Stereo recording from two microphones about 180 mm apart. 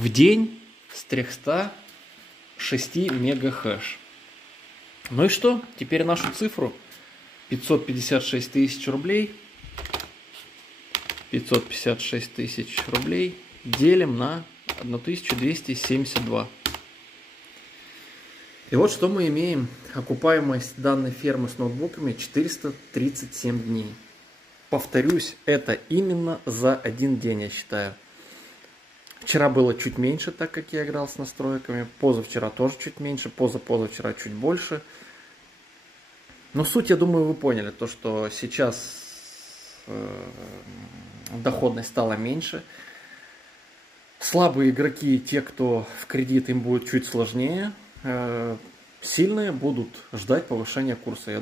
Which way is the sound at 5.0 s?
10° left (ahead or behind).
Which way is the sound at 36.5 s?
15° right (ahead or behind).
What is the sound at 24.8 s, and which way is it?
Speech, centre (ahead or behind).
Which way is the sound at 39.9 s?
5° right (ahead or behind).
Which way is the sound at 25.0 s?
20° right (ahead or behind).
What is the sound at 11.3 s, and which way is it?
Speech, 5° left (ahead or behind).